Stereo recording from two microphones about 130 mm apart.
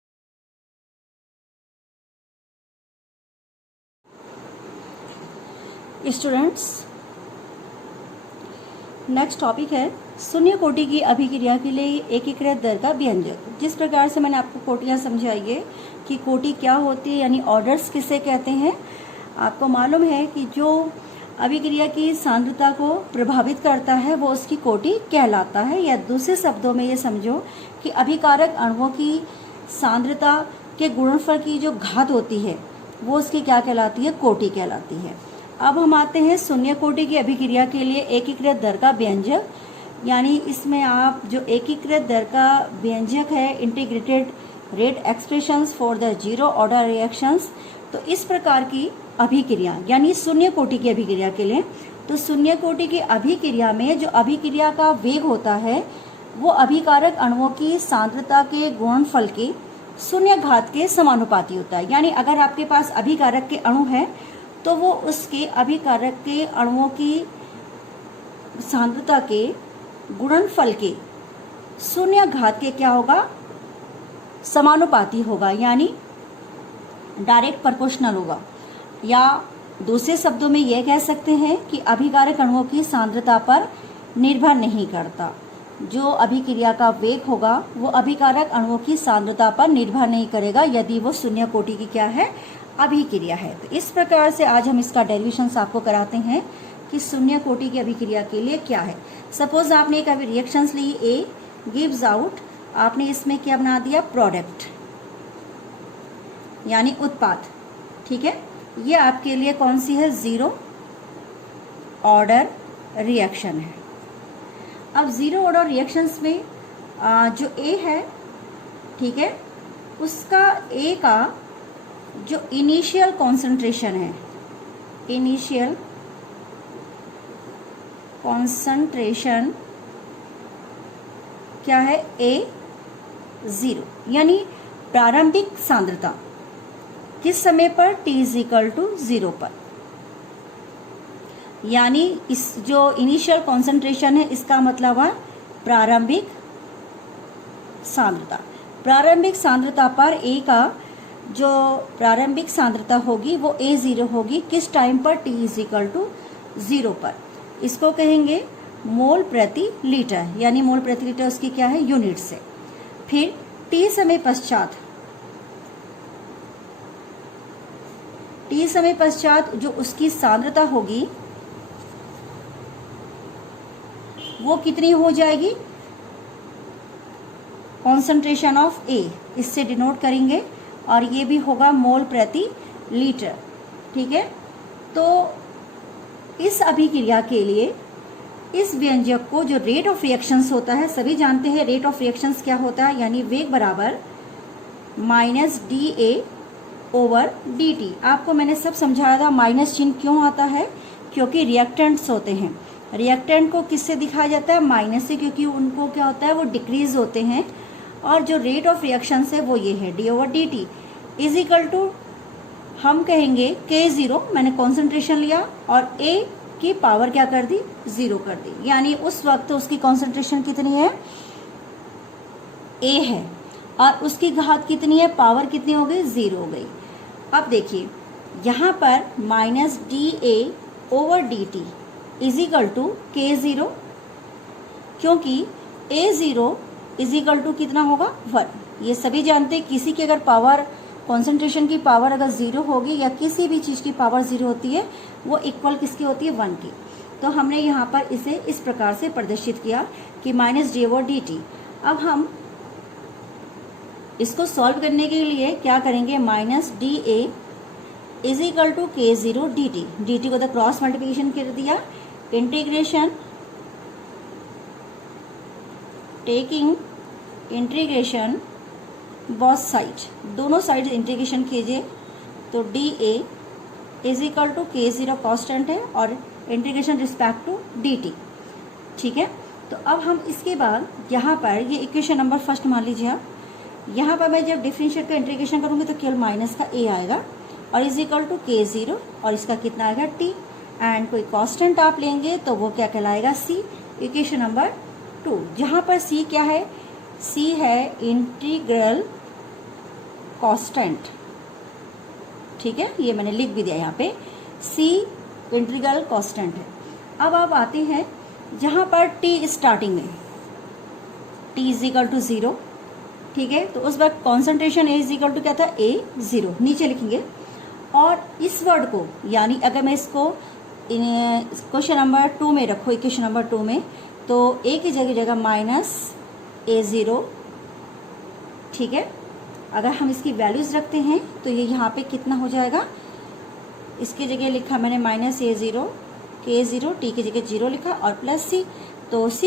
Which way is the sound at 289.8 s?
70° left (ahead or behind).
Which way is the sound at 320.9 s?
35° left (ahead or behind).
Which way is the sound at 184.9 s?
90° left.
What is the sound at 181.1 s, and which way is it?
A woman's voice, 60° left (ahead or behind).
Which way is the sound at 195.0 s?
75° left (ahead or behind).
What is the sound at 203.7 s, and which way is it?
A woman's voice, 50° left (ahead or behind).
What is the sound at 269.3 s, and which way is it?
A woman's voice, 50° left (ahead or behind).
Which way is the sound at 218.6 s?
90° left.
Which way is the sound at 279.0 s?
65° left (ahead or behind).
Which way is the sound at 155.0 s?
75° left (ahead or behind).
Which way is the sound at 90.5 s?
35° left (ahead or behind).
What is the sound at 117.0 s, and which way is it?
A woman's voice, 90° left.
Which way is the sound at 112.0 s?
75° left (ahead or behind).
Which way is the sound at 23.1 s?
50° left (ahead or behind).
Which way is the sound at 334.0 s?
45° left (ahead or behind).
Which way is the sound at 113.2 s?
75° left (ahead or behind).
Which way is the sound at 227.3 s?
80° left.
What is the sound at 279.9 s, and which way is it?
A woman's voice, 75° left (ahead or behind).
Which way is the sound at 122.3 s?
90° left.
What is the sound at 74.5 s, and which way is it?
A woman's voice, 30° left (ahead or behind).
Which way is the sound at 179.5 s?
90° left.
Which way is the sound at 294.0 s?
75° left (ahead or behind).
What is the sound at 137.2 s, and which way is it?
A woman's voice, 70° left (ahead or behind).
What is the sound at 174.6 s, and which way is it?
A woman's voice, 90° left.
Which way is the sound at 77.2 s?
50° left (ahead or behind).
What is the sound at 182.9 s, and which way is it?
Speech, 90° left.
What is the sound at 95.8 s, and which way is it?
A woman's voice, 60° left (ahead or behind).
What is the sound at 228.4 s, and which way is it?
A woman's voice, 60° left (ahead or behind).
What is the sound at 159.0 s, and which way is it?
A woman's voice, 70° left (ahead or behind).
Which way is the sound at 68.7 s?
45° left (ahead or behind).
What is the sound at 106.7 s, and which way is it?
A woman's voice, 90° left.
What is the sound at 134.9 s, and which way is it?
A woman's voice, 55° left (ahead or behind).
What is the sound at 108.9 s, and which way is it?
A woman's voice, 90° left.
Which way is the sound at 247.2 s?
85° left.